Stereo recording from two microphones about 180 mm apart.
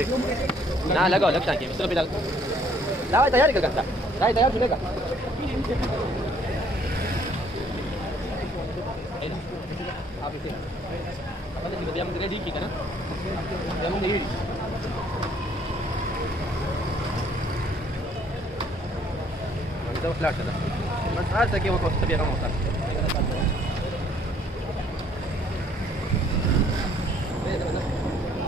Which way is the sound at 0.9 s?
Centre (ahead or behind).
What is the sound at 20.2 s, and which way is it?
Speech, 10° left (ahead or behind).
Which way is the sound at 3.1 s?
10° right (ahead or behind).